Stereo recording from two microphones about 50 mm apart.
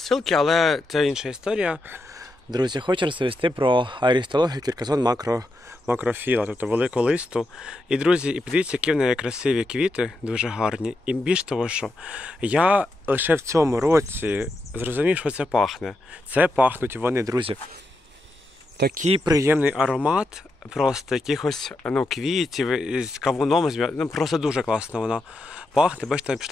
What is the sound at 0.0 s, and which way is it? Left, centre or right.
Speech, centre.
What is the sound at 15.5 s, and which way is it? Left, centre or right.
Speech, centre.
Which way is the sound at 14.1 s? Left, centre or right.
Right.